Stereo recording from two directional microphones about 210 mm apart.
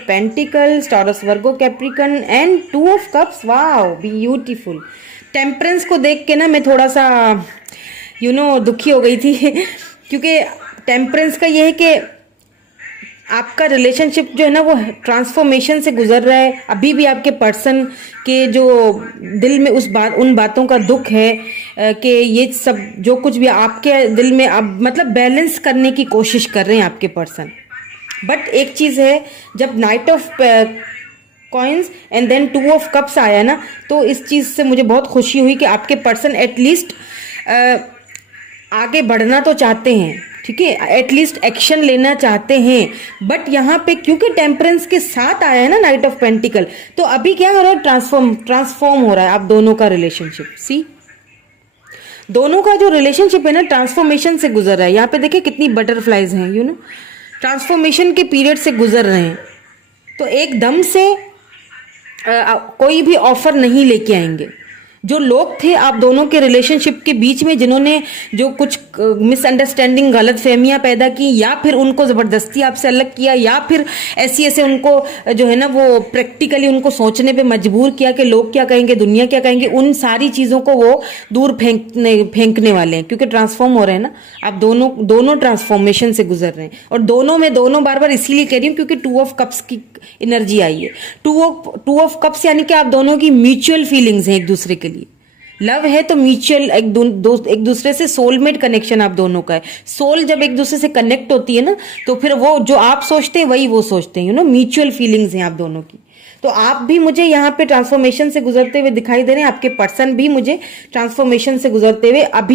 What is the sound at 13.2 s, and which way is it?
Speech, 40° right (ahead or behind).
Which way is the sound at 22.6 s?
40° right (ahead or behind).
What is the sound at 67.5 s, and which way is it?
Speech, 35° right (ahead or behind).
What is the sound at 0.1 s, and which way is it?
A woman's voice, 45° right (ahead or behind).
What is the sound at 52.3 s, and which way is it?
A woman's voice, 35° right (ahead or behind).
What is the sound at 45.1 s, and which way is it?
A woman's voice, 45° right (ahead or behind).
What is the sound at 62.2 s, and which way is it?
A woman's voice, 40° right (ahead or behind).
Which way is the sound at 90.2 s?
35° right (ahead or behind).